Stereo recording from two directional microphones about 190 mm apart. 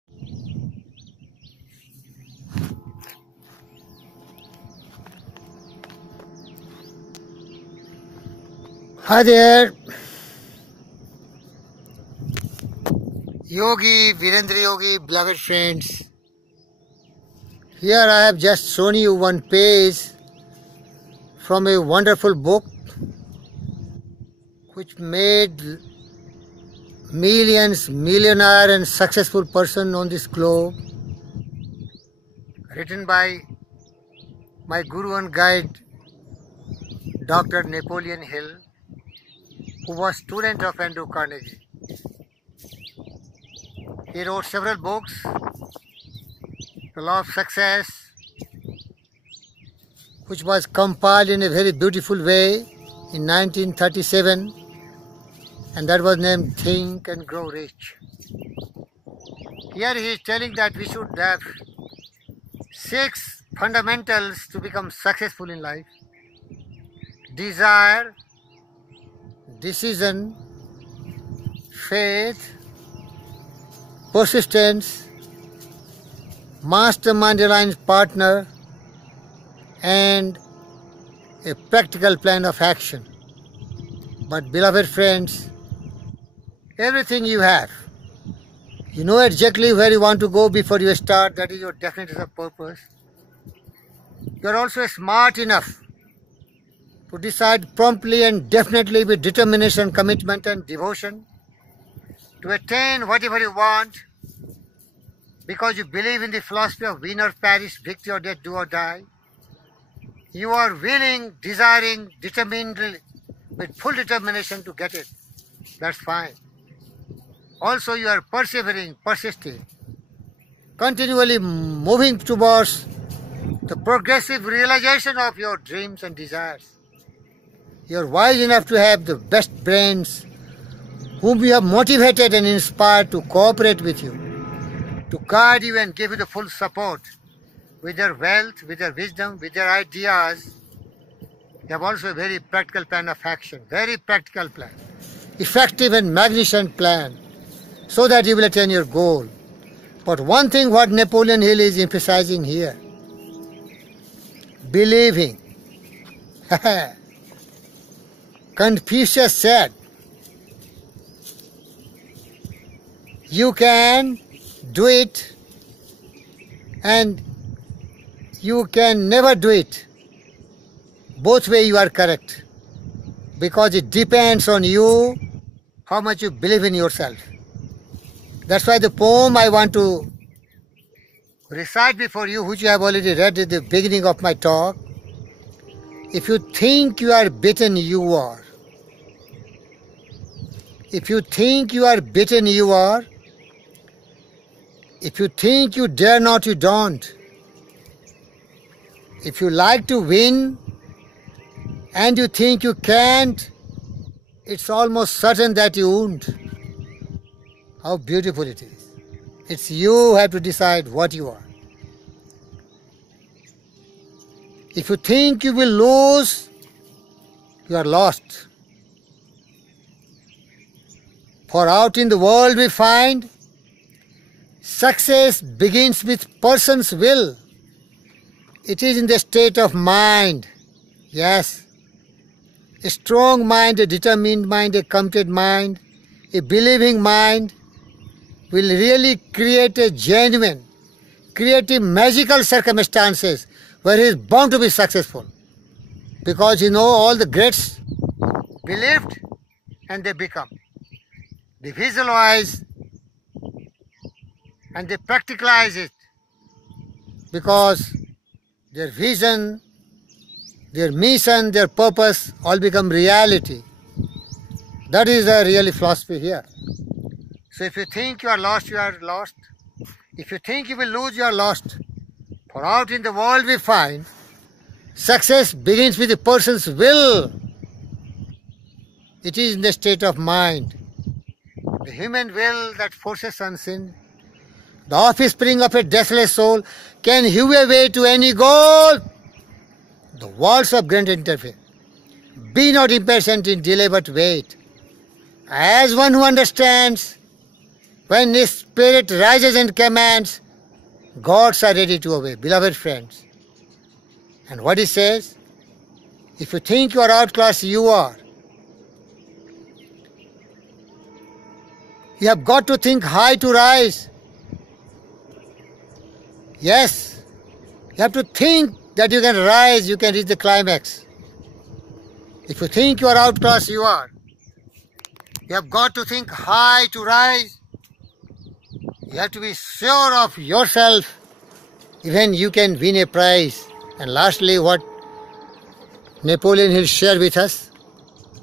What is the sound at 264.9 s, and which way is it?
Speech, 10° right (ahead or behind).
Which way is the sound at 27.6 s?
15° right (ahead or behind).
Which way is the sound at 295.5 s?
10° right (ahead or behind).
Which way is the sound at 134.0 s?
50° left (ahead or behind).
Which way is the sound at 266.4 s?
Centre (ahead or behind).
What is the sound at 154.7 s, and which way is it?
A man's voice, 10° right (ahead or behind).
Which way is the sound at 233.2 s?
25° right (ahead or behind).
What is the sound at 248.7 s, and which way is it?
Speech, centre (ahead or behind).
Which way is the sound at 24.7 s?
15° right (ahead or behind).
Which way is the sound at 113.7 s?
Centre (ahead or behind).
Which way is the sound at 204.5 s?
5° right (ahead or behind).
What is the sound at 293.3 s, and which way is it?
Speech, 5° right (ahead or behind).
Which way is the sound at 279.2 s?
5° right (ahead or behind).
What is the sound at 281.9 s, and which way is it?
Speech, 5° right (ahead or behind).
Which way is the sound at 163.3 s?
10° right (ahead or behind).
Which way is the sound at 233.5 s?
10° right (ahead or behind).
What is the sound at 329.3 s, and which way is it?
Speech, 15° left (ahead or behind).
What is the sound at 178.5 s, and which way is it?
Speech, 5° right (ahead or behind).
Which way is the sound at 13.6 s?
20° right (ahead or behind).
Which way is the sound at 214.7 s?
5° right (ahead or behind).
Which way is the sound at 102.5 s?
Centre (ahead or behind).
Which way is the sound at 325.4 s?
Centre (ahead or behind).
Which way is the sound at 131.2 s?
10° right (ahead or behind).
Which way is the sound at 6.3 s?
40° left (ahead or behind).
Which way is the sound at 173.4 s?
5° right (ahead or behind).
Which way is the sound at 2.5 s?
Centre (ahead or behind).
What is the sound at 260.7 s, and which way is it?
Speech, 5° right (ahead or behind).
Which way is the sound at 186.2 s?
10° right (ahead or behind).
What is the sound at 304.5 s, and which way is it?
Speech, 5° right (ahead or behind).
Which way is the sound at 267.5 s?
Centre (ahead or behind).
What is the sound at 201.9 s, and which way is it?
Speech, 5° right (ahead or behind).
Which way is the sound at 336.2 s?
Centre (ahead or behind).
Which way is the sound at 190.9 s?
5° right (ahead or behind).